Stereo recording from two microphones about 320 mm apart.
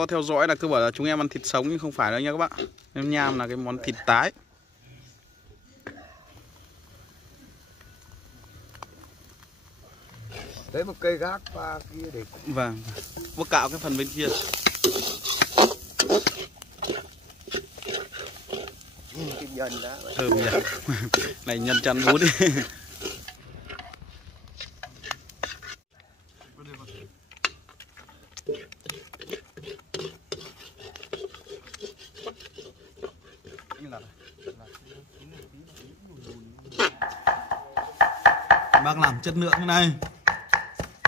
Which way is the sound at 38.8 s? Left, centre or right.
Centre.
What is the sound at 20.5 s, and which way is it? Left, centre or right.
Speech, centre.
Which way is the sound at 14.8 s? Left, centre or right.
Centre.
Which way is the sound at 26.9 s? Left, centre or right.
Centre.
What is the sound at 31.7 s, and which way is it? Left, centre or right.
Rub, centre.